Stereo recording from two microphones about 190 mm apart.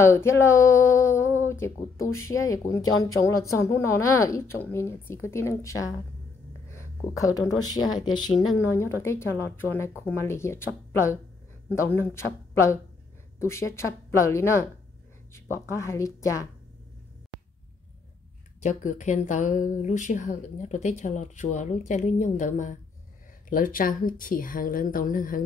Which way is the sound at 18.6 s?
40° left (ahead or behind).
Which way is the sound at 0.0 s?
15° left (ahead or behind).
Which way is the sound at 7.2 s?
20° left (ahead or behind).